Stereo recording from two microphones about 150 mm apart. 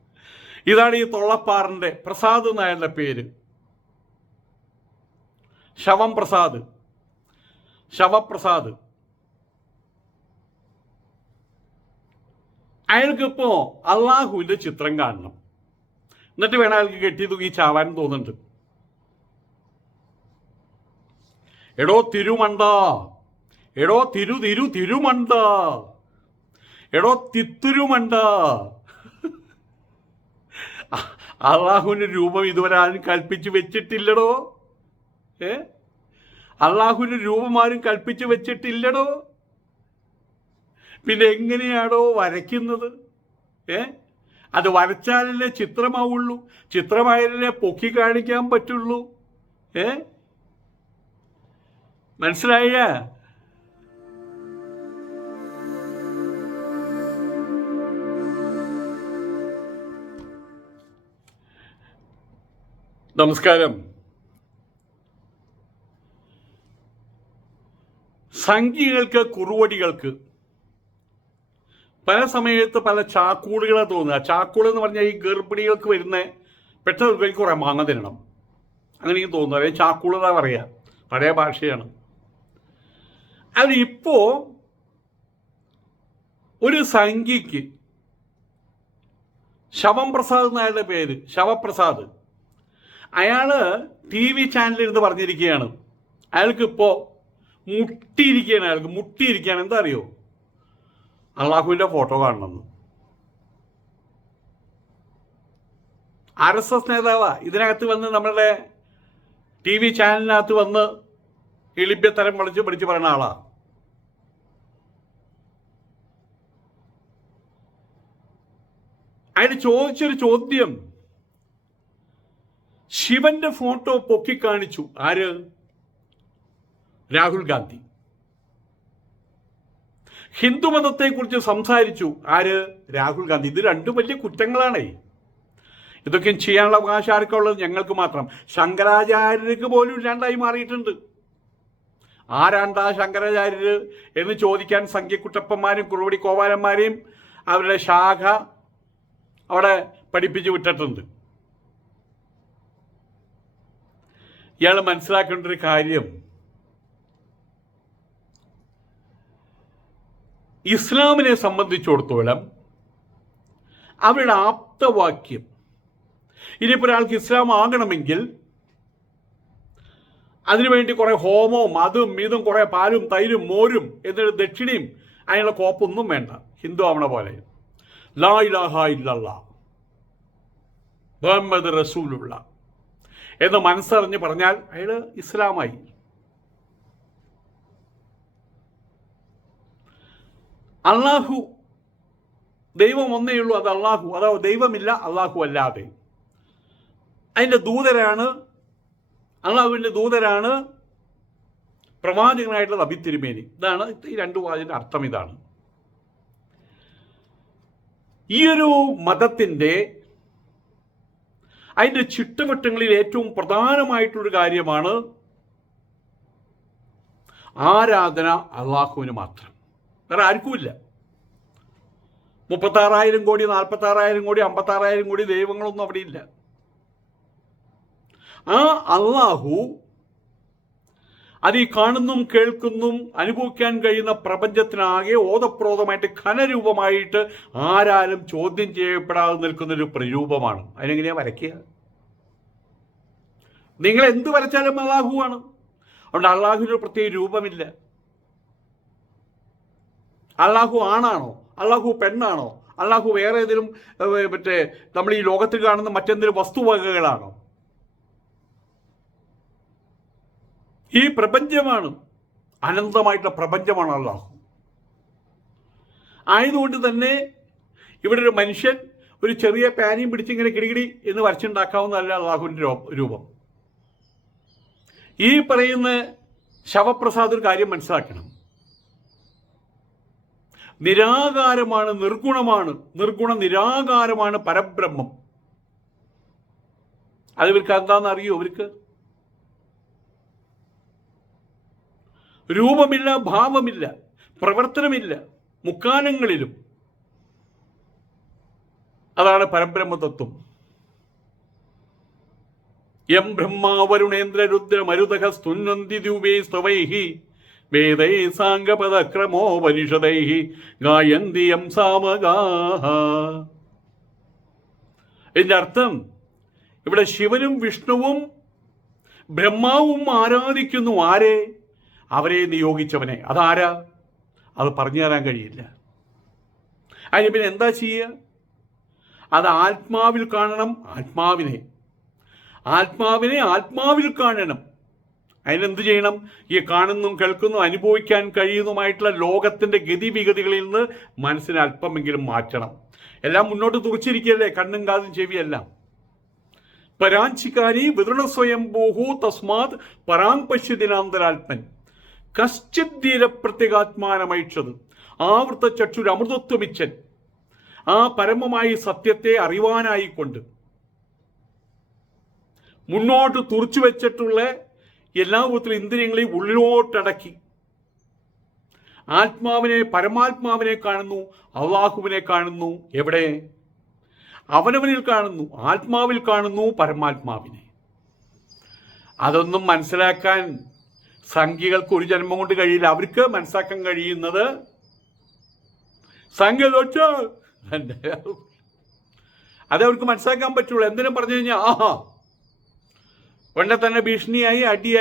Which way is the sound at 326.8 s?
5° right (ahead or behind).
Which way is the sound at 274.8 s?
15° right (ahead or behind).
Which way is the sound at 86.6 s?
10° right (ahead or behind).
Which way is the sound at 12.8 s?
5° right (ahead or behind).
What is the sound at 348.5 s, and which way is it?
Speech, 10° right (ahead or behind).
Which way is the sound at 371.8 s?
10° right (ahead or behind).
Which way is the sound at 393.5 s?
5° right (ahead or behind).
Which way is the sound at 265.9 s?
10° right (ahead or behind).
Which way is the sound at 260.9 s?
10° right (ahead or behind).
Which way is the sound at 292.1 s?
5° right (ahead or behind).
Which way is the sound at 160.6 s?
10° right (ahead or behind).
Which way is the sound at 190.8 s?
5° right (ahead or behind).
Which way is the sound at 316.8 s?
15° right (ahead or behind).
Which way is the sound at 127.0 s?
5° right (ahead or behind).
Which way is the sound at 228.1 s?
5° right (ahead or behind).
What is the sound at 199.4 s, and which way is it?
A man's voice, 10° right (ahead or behind).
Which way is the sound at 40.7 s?
10° right (ahead or behind).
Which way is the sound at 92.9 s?
10° right (ahead or behind).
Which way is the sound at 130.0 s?
10° right (ahead or behind).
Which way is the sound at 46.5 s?
10° right (ahead or behind).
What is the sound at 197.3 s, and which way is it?
A man's voice, 10° right (ahead or behind).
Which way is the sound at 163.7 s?
10° right (ahead or behind).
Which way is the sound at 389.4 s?
10° right (ahead or behind).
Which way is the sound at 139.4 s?
15° right (ahead or behind).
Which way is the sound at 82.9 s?
5° right (ahead or behind).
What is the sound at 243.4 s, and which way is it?
A man's voice, 10° right (ahead or behind).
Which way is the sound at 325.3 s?
20° right (ahead or behind).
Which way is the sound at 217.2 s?
10° right (ahead or behind).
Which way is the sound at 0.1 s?
5° right (ahead or behind).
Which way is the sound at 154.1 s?
10° right (ahead or behind).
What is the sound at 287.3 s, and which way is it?
A man's voice, 10° right (ahead or behind).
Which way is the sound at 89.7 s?
5° right (ahead or behind).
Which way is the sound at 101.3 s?
5° right (ahead or behind).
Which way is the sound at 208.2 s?
10° right (ahead or behind).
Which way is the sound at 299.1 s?
5° right (ahead or behind).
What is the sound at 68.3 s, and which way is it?
A man's voice, 5° right (ahead or behind).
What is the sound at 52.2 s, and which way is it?
A man's voice, 5° right (ahead or behind).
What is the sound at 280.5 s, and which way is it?
A man's voice, 15° right (ahead or behind).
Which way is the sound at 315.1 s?
10° right (ahead or behind).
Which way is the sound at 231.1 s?
5° right (ahead or behind).